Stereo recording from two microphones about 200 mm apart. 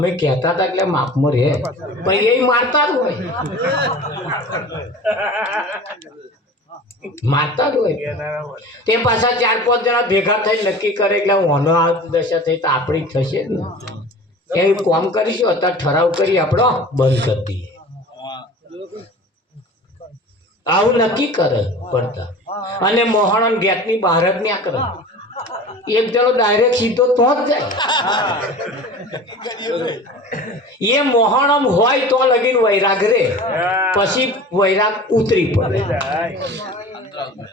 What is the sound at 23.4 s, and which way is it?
A man's voice, 20° left (ahead or behind).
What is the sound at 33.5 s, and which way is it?
Speech, 10° right (ahead or behind).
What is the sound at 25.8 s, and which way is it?
A man's voice, 20° left (ahead or behind).